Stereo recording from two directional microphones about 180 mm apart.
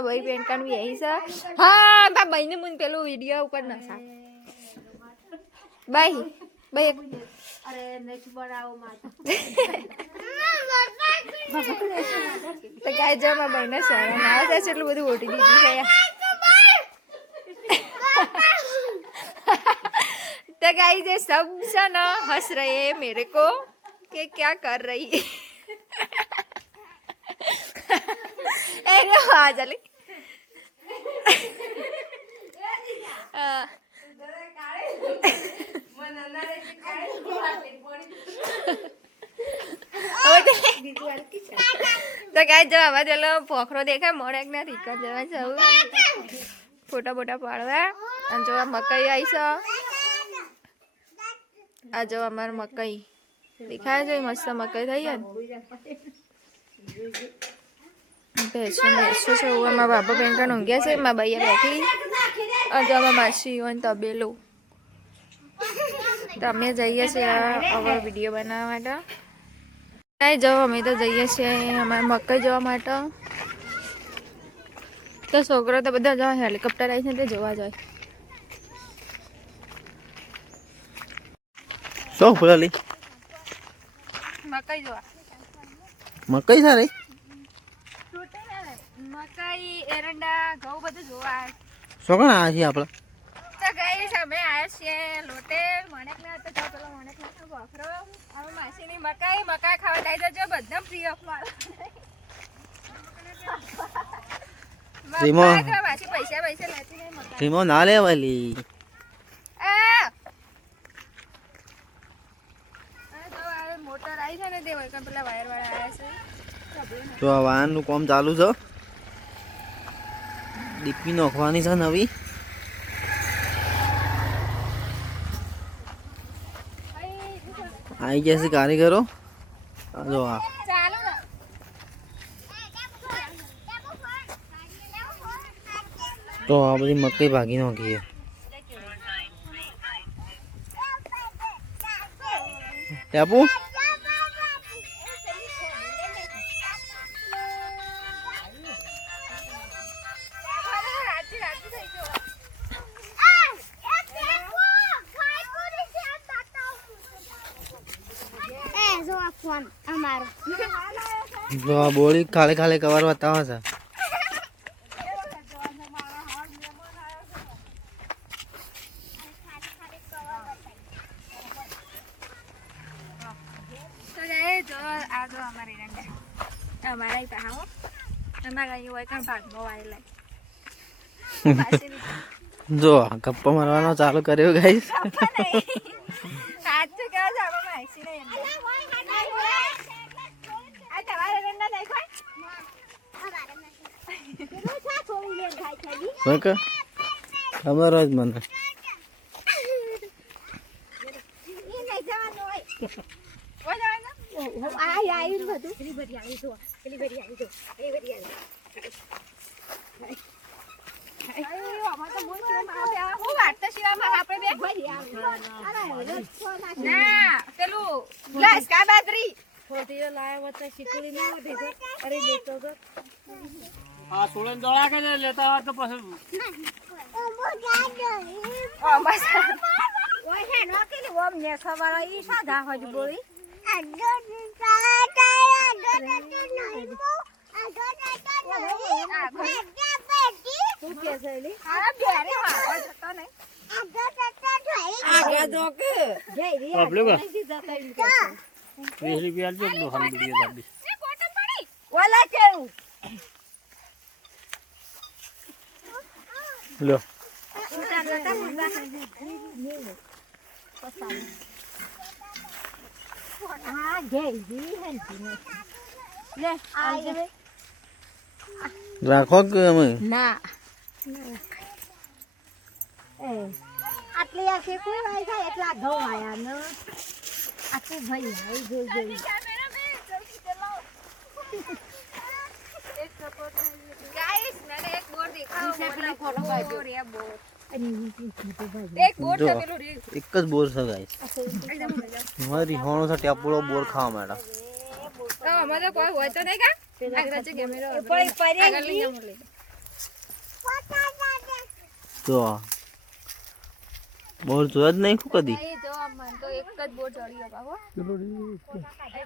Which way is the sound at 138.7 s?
5° left (ahead or behind).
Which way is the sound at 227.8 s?
20° left (ahead or behind).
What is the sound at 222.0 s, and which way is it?
A child's voice, 35° right (ahead or behind).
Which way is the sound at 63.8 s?
15° right (ahead or behind).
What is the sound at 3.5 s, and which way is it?
A woman's voice, 60° left (ahead or behind).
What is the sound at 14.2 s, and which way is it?
A woman's voice, 10° right (ahead or behind).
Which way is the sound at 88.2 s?
10° left (ahead or behind).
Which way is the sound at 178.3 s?
5° left (ahead or behind).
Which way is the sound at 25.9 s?
10° right (ahead or behind).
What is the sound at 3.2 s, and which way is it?
A woman's voice, 45° left (ahead or behind).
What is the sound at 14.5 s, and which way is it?
A woman's voice, 15° left (ahead or behind).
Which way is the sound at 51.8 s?
Centre (ahead or behind).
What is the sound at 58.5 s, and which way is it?
A child's voice, 5° right (ahead or behind).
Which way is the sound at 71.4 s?
10° right (ahead or behind).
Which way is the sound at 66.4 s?
15° right (ahead or behind).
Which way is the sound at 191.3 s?
5° left (ahead or behind).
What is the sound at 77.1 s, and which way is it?
Speech, 25° right (ahead or behind).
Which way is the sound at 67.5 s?
Centre (ahead or behind).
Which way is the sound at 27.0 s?
35° right (ahead or behind).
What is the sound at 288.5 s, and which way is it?
Speech, 5° left (ahead or behind).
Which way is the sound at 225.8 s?
5° left (ahead or behind).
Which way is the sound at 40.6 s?
40° right (ahead or behind).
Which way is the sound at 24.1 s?
5° right (ahead or behind).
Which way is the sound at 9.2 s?
5° right (ahead or behind).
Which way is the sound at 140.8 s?
10° left (ahead or behind).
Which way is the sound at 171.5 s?
40° left (ahead or behind).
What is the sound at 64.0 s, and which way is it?
A child's voice, centre (ahead or behind).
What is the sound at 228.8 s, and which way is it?
Speech, 10° right (ahead or behind).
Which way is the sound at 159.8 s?
5° left (ahead or behind).